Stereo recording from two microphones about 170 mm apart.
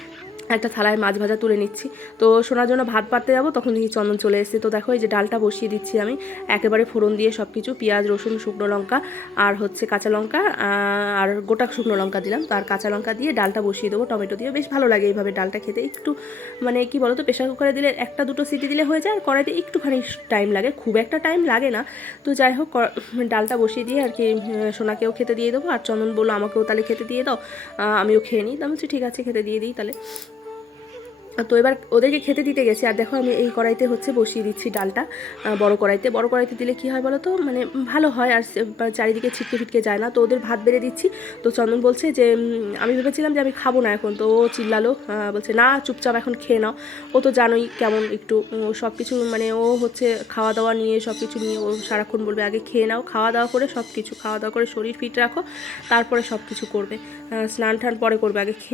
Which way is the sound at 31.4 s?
10° left (ahead or behind).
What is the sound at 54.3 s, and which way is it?
A woman's voice, 15° left (ahead or behind).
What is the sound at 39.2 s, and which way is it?
A woman's voice, centre (ahead or behind).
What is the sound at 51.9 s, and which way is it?
A woman's voice, 15° left (ahead or behind).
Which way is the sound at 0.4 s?
10° left (ahead or behind).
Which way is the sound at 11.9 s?
20° left (ahead or behind).